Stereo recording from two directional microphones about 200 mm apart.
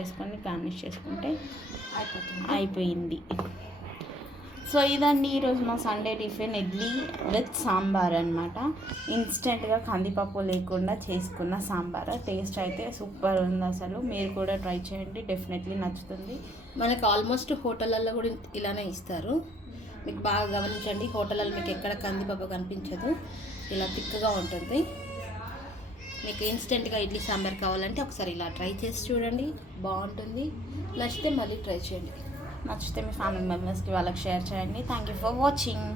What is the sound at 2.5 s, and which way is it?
A woman's voice, centre (ahead or behind).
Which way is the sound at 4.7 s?
5° right (ahead or behind).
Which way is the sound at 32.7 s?
5° right (ahead or behind).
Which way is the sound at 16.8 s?
30° left (ahead or behind).